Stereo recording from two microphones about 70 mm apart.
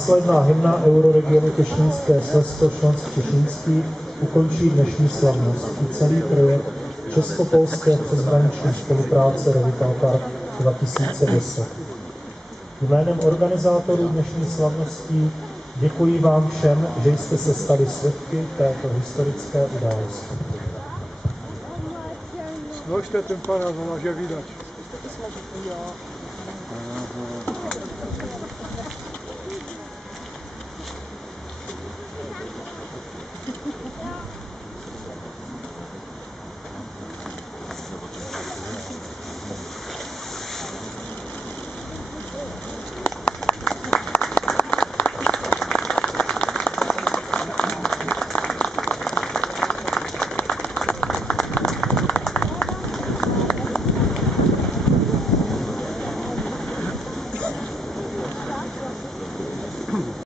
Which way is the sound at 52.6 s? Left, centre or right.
Centre.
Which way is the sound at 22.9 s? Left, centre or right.
Centre.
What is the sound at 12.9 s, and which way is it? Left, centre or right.
Speech, centre.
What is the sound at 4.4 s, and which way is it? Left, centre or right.
Speech, centre.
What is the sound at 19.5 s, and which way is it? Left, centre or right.
Speech, centre.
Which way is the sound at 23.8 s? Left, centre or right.
Centre.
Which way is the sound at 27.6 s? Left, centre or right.
Centre.